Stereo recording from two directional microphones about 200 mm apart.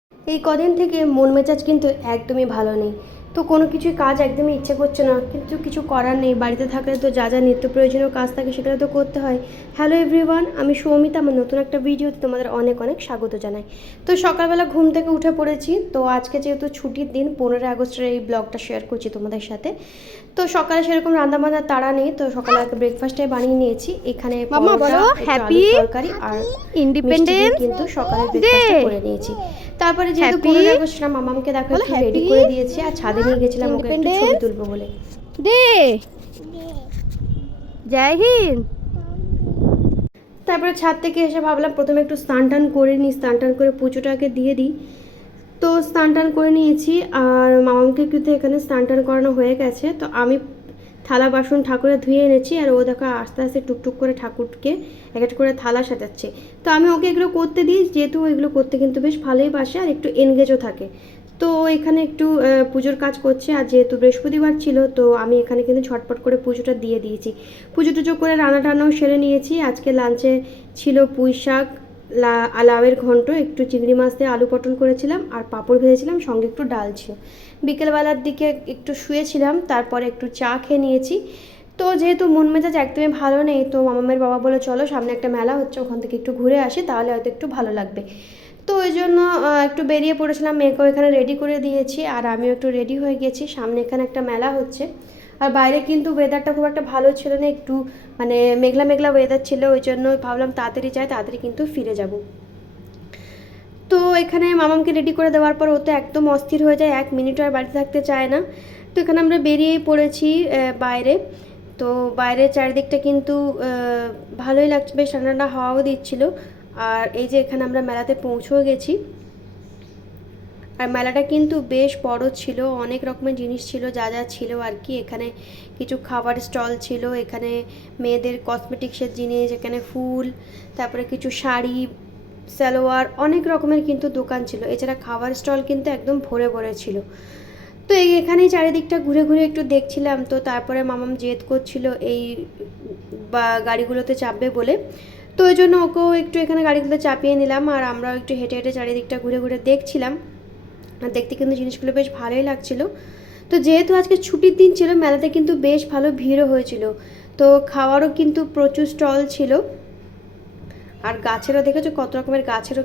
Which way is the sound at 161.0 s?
5° left (ahead or behind).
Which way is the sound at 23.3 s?
Centre (ahead or behind).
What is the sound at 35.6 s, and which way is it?
Speech, 35° right (ahead or behind).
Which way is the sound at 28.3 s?
Centre (ahead or behind).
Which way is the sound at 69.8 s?
10° left (ahead or behind).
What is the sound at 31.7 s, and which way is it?
A woman's voice, 20° right (ahead or behind).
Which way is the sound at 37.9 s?
10° right (ahead or behind).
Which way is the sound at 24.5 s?
20° right (ahead or behind).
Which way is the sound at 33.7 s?
15° right (ahead or behind).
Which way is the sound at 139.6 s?
Centre (ahead or behind).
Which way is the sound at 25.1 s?
Centre (ahead or behind).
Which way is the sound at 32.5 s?
Centre (ahead or behind).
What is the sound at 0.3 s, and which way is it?
A woman's voice, 5° left (ahead or behind).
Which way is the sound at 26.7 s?
5° right (ahead or behind).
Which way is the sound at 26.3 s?
15° right (ahead or behind).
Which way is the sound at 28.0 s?
15° right (ahead or behind).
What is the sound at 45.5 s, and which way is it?
Speech, 15° left (ahead or behind).